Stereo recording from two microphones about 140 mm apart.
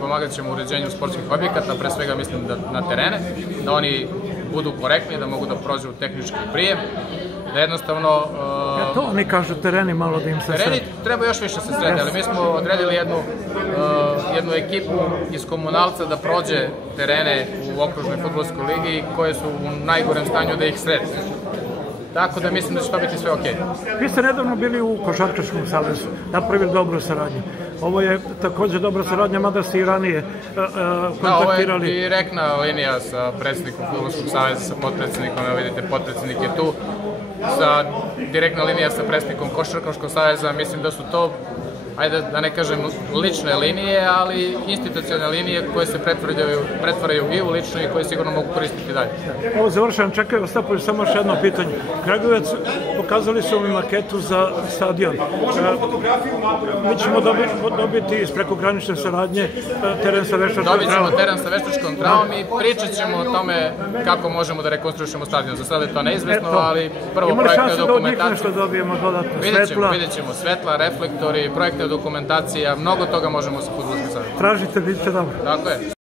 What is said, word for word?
Pomagat ćemo u uređenju sportskih objekata, pre svega mislim da na terene, da oni budu korektni, da mogu da prođu u tehnički prijem, da jednostavno... Ja to oni kažu tereni malo da im se sredi. Tereni treba još više se sredi, ali mi smo odredili jednu ekipu iz Komunalca da prođe terene u okružnoj fudbalskoj ligi koje su u najgorem stanju da ih sredi. Tako da mislim da će to biti sve okej. Vi ste nedavno bili u Košarkaškom savezu, napravili dobru saradnju. Ovo je također dobra saradnja, mada ste i ranije kontaktirali. Da, ovo je direktna linija sa predsjednikom Fudbalskog saveza, sa potpredsjednikom, evo vidite, potpredsjednik je tu, sa direktna linija sa predsjednikom Košarkaškog saveza. Mislim da su to, ajde da ne kažem lične linije, ali institucionalne linije koje se pretvaraju i u lične i koje sigurno mogu koristiti dalje. Ovo završavam, čekaj, Ostapović, samo još jedno pitanje. Kragujevac, pokazali su mi maketu za stadion. Mi ćemo dobiti iz prekogranične saradnje teren sa veštačkom travom. Dobit ćemo teren sa veštačkom travom i pričat ćemo o tome kako možemo da rekonstruišemo stadion. Za sada je to neizvesno, ali prvo projektna dokumentacija. Vidjet ćemo, vidjet ćemo svetla, reflektori, projektna dokumentacija, mnogo toga možemo sa Fudbalskim savezom. Tražite, vidite dobro. Tako je.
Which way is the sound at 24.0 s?
10° right (ahead or behind).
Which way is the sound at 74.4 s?
20° right (ahead or behind).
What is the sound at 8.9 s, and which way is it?
Speech, 20° right (ahead or behind).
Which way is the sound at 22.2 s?
5° left (ahead or behind).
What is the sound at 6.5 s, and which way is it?
A man's voice, 5° left (ahead or behind).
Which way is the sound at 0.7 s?
Centre (ahead or behind).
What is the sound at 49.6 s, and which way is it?
A man's voice, 15° right (ahead or behind).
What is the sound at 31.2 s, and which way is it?
Speech, centre (ahead or behind).